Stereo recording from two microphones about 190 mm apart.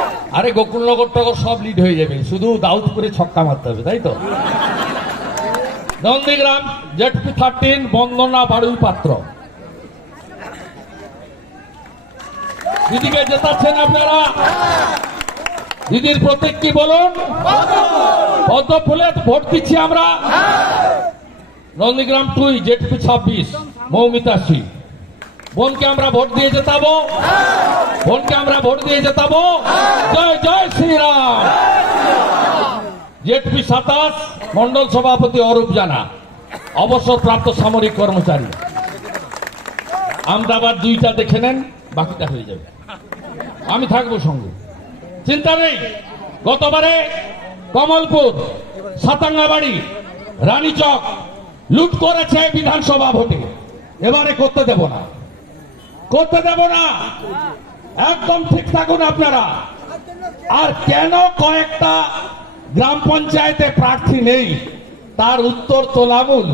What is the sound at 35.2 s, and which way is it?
A man's voice, 30° right (ahead or behind).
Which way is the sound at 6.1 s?
30° right (ahead or behind).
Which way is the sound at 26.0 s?
30° right (ahead or behind).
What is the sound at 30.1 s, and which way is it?
A man's voice, 30° right (ahead or behind).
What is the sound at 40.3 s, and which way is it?
A man's voice, 30° right (ahead or behind).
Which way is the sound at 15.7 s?
25° right (ahead or behind).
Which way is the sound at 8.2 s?
30° right (ahead or behind).